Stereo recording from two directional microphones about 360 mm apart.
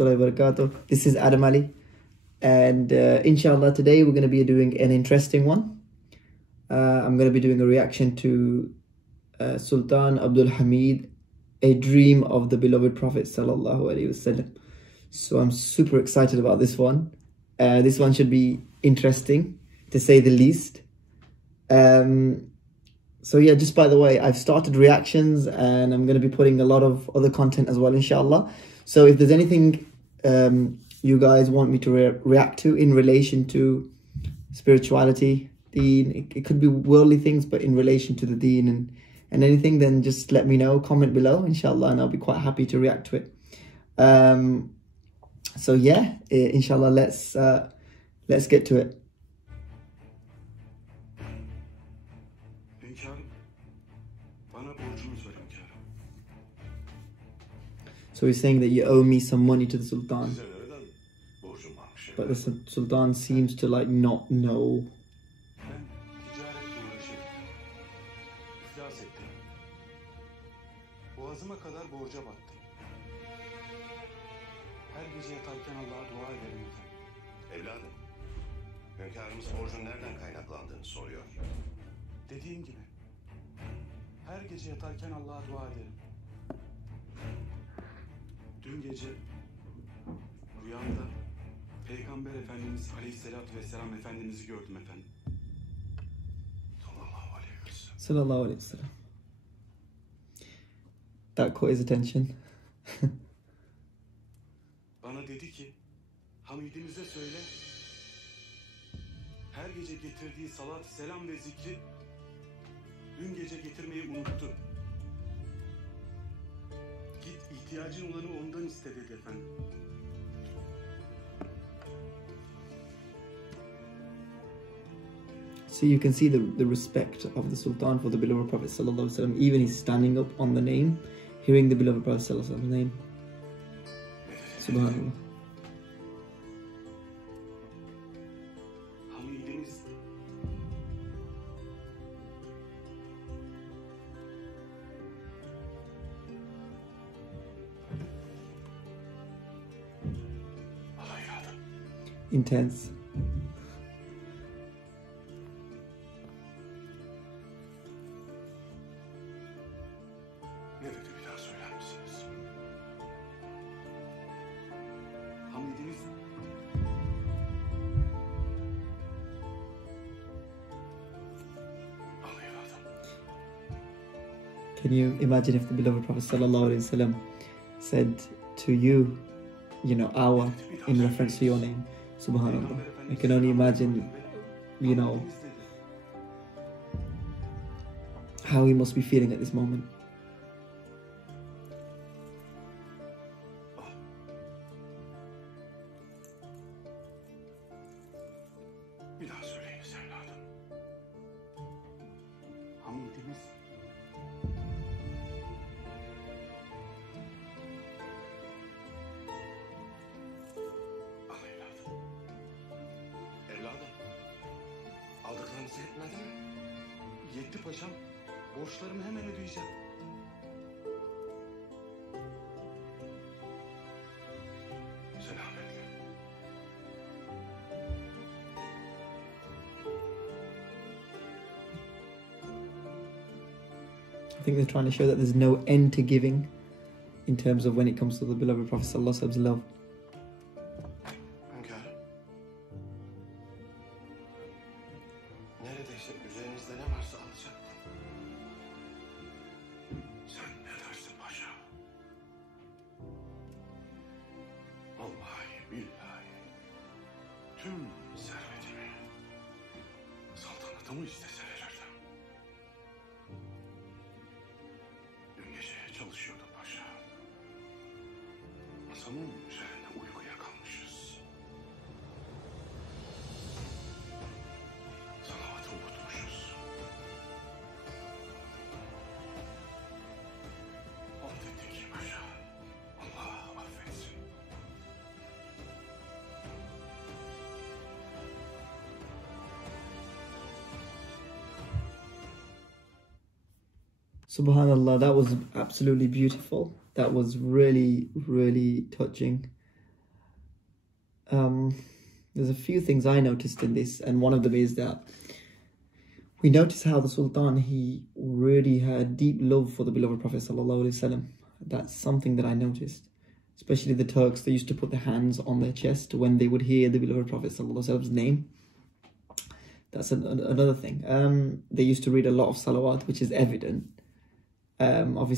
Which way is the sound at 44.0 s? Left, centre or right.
Centre.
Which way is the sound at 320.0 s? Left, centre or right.
Centre.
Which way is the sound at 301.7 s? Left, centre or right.
Centre.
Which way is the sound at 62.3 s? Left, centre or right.
Centre.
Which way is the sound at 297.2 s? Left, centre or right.
Centre.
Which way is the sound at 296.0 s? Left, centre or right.
Centre.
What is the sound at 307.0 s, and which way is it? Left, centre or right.
Speech, centre.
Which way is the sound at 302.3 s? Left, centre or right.
Centre.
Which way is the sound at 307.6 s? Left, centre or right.
Centre.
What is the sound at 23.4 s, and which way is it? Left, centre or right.
Speech, centre.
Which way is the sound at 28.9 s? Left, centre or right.
Centre.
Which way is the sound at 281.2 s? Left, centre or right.
Centre.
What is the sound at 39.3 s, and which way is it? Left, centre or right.
Speech, centre.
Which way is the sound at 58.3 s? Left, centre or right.
Centre.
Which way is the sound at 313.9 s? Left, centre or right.
Centre.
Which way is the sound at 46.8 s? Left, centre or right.
Centre.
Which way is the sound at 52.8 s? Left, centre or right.
Centre.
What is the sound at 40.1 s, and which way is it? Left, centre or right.
Speech, centre.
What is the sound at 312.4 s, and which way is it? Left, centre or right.
Speech, centre.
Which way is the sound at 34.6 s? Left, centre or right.
Centre.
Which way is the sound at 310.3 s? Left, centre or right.
Centre.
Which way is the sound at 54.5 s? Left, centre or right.
Centre.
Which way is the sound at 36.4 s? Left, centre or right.
Centre.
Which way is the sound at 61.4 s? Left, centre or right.
Centre.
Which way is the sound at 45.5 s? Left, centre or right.
Centre.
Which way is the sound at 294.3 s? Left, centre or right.
Centre.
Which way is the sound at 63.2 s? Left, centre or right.
Centre.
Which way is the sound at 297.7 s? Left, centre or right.
Centre.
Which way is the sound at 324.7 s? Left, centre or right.
Centre.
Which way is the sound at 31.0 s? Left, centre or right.
Centre.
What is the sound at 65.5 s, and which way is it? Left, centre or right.
Music, centre.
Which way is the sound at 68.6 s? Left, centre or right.
Centre.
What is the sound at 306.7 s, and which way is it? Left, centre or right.
Speech, centre.